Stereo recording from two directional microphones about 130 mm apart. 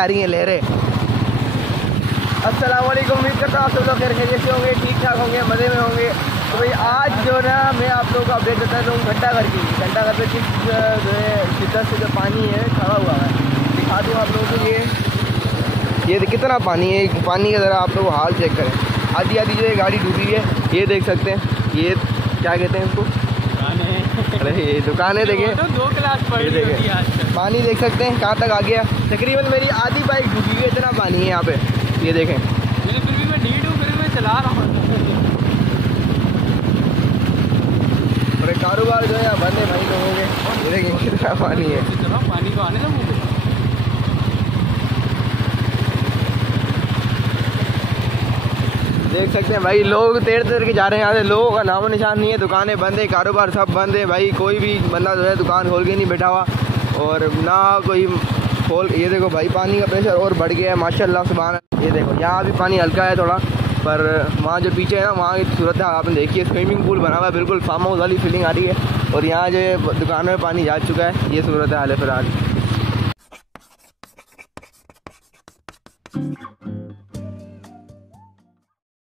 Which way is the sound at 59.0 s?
65° right (ahead or behind).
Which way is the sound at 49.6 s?
Centre (ahead or behind).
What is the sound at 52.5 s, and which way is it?
Speech, 70° right (ahead or behind).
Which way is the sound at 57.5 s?
55° right (ahead or behind).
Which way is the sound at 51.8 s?
35° right (ahead or behind).